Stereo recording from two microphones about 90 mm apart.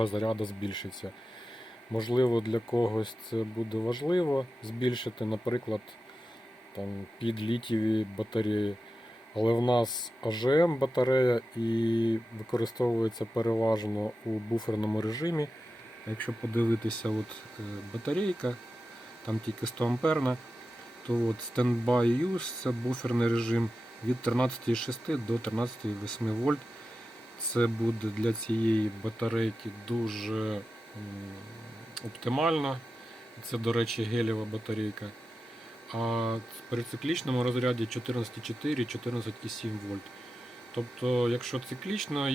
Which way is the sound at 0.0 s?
70° left (ahead or behind).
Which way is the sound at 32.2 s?
5° right (ahead or behind).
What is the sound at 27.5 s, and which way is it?
Speech, 10° left (ahead or behind).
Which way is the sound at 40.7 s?
Centre (ahead or behind).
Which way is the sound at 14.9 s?
45° left (ahead or behind).